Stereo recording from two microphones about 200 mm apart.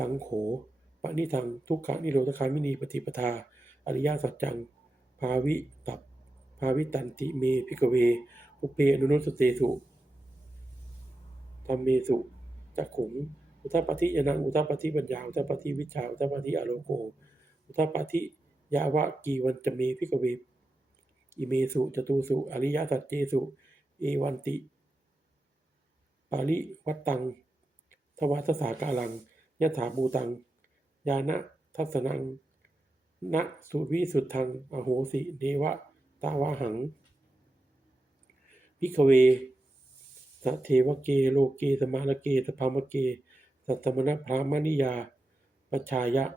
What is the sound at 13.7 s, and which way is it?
Speech, 10° left (ahead or behind).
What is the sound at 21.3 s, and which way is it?
Speech, 10° left (ahead or behind).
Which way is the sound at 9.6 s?
50° right (ahead or behind).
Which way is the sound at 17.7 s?
10° left (ahead or behind).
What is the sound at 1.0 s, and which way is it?
Speech, 10° left (ahead or behind).